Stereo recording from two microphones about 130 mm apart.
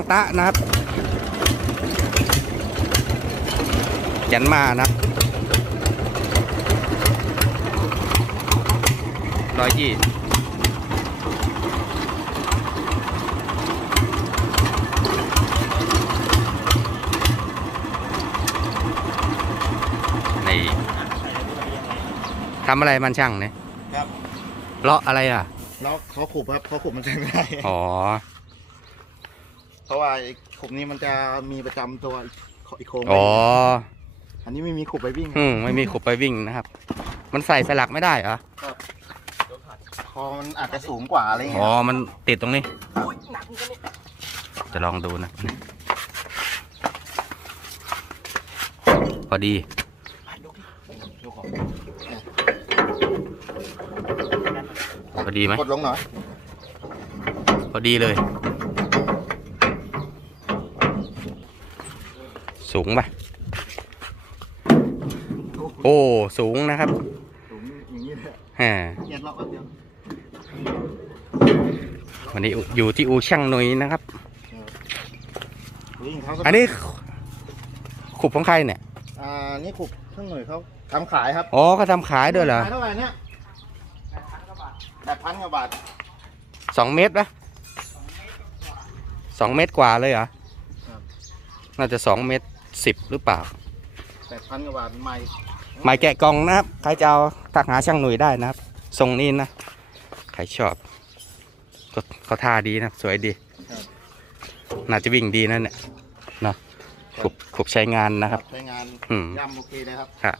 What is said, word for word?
ตะนะครับยันมานะร้อยยี่ทำอะไรมันช่างเนี่ยครับเลาะอะไรอ่ะเลาะเขาขุบครับเขาขุบมันจะง่ายอ๋อเพราะว่าไอ้ขุบนี้มันจะมีประจำตัวอีกโค้งอ๋ออันนี้ไม่มีขุบไปวิ่งอืมไม่มีขุบไปวิ่งนะครับมันใส่สลักไม่ได้เหรอครับคอมันอาจจะสูงกว่าอะไรเงี้ยอ๋อมันติดตรงนี้จะลองดูนะพอดีพอดีไหมกดลงหน่อยพอดีเลยสูงป่ะโอ้สูงนะครับสูงอย่างนี้เลยฮะวันนี้อยู่ที่อู่ช่างหน่อยนะครับอันนี้ขุบของใครเนี่ยอ่านี่ขุบช่างหน่อยเขาทำขายครับอ๋อเขาทำขายด้วยเหรอเท่าไหร่เนี่ยแปดพันกว่าบาทสองเมตรนะสองเมตรกว่าเลยเหรอน่าจะสองเมตรสิบหรือเปล่าแปดพันกว่าบาทใหม่ใหม่แกะกล่องนะครับใครจะเอาทักหาช่างหนุ่ยได้นะครับทรงนี้นะใครชอบก็เขาท่าดีนะสวยดีน่าจะวิ่งดีนั่นเนี่ยเนาะขุบขุบใช้งานนะครับใช้งานย่ำโอเคเลยครับ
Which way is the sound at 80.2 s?
25° right (ahead or behind).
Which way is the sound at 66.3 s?
15° left (ahead or behind).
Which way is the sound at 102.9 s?
25° left (ahead or behind).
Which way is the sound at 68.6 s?
15° left (ahead or behind).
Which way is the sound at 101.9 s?
5° left (ahead or behind).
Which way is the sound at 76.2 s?
15° left (ahead or behind).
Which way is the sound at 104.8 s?
25° left (ahead or behind).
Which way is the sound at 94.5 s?
15° right (ahead or behind).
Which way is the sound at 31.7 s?
50° left (ahead or behind).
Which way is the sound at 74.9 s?
10° left (ahead or behind).